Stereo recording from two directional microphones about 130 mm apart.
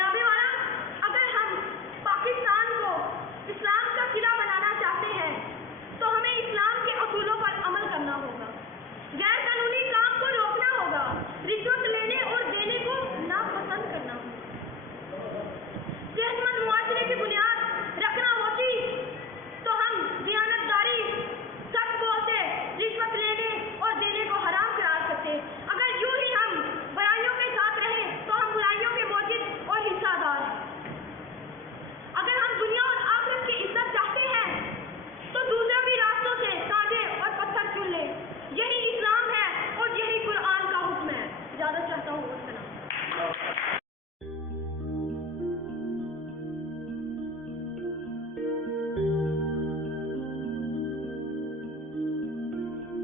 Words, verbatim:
अभी वाला, अगर हम पाकिस्तान को इस्लाम का किला बनाना चाहते हैं तो हमें इस्लाम के असूलों पर अमल करना होगा। गैर कानूनी काम को रोकना होगा, रिश्वत लेने और देने को नापसंद करना होगा। सेहतमंद मुआशरे की बुनियाद रखना होती तो हम दियानतदारी, सच बोलते, रिश्वत लेने और देने को हराम करार सकते। अगर यूं ही हम बुराइयों के साथ रहे तो हम बुराइयों के मोजिब और हिस्सादार हैं। अगर हम दुनिया और आखिरत की इज्जत चाहते हैं तो दूसरे भी रास्तों से कांटे और पत्थर चुन ले। यही इस्लाम है और यही कुरान का हुक्म है। इजाजत चाहता हूँ।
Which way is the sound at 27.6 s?
30° right (ahead or behind).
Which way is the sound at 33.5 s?
35° right (ahead or behind).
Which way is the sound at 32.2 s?
25° right (ahead or behind).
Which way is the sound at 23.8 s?
20° right (ahead or behind).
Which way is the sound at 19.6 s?
25° right (ahead or behind).